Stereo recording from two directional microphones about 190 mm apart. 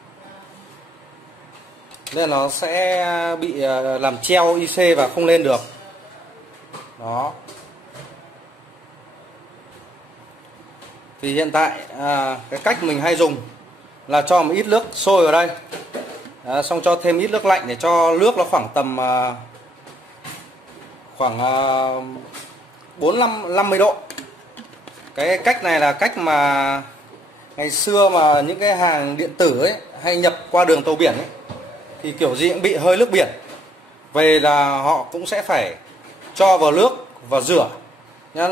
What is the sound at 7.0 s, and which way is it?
Speech, 25° left (ahead or behind).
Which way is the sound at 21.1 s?
25° left (ahead or behind).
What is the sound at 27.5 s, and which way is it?
Speech, 15° left (ahead or behind).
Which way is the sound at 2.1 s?
20° left (ahead or behind).